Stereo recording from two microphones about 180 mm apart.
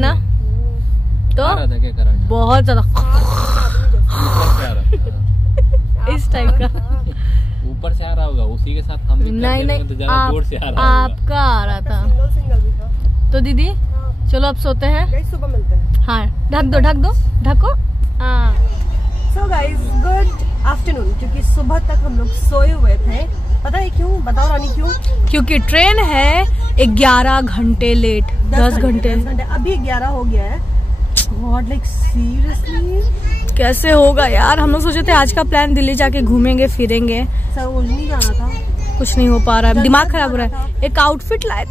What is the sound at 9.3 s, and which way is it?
Speech, 15° left (ahead or behind).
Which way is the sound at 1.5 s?
20° left (ahead or behind).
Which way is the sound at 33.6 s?
10° left (ahead or behind).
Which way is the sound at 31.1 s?
10° left (ahead or behind).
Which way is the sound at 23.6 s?
10° left (ahead or behind).